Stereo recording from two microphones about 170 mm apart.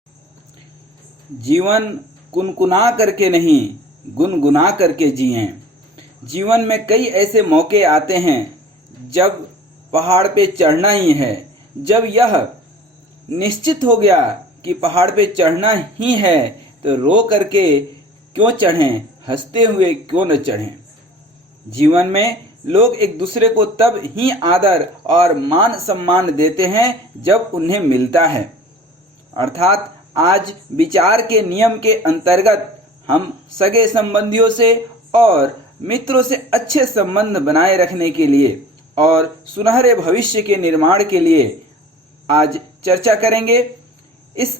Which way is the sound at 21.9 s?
35° right (ahead or behind).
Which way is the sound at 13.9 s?
35° right (ahead or behind).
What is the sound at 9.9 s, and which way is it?
Speech, 35° right (ahead or behind).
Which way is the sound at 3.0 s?
35° right (ahead or behind).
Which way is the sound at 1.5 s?
35° right (ahead or behind).